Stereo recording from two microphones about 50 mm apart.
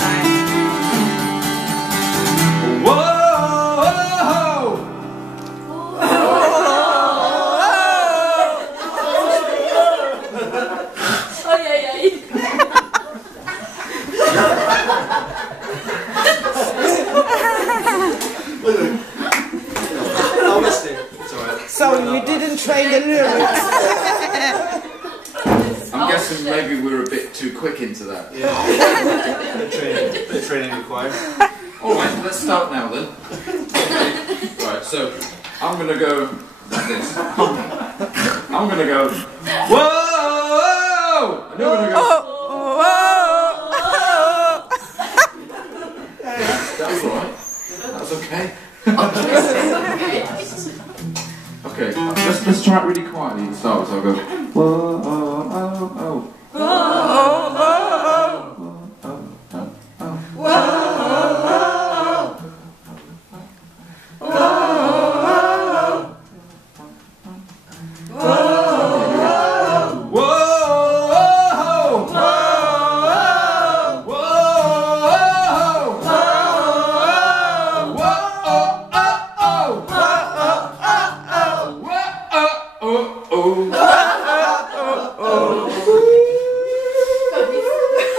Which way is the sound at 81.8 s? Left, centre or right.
Centre.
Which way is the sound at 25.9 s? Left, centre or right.
Centre.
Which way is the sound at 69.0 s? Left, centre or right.
Centre.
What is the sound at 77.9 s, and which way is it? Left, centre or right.
Music, centre.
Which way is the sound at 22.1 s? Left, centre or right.
Right.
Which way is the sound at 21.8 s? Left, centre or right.
Right.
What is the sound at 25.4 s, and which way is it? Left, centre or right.
Slam, centre.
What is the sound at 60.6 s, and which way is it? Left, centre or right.
Chant, right.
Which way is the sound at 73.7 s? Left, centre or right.
Centre.